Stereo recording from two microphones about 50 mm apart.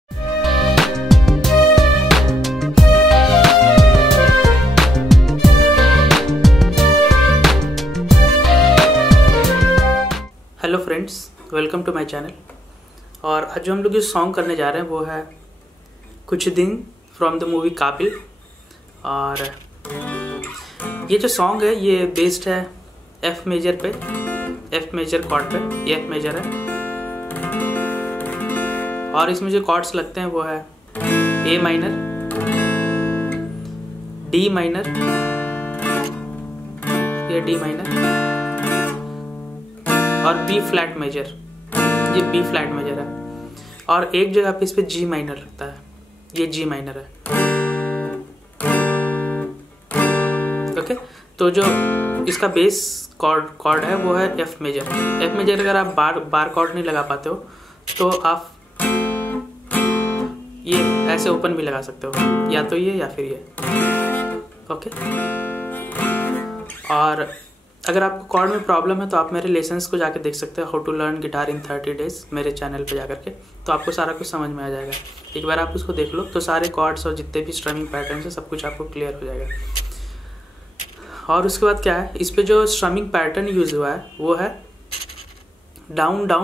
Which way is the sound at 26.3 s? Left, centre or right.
Left.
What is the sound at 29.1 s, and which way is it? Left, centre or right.
Speech, centre.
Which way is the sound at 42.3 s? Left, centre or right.
Centre.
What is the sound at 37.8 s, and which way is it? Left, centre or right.
Music, left.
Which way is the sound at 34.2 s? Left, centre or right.
Centre.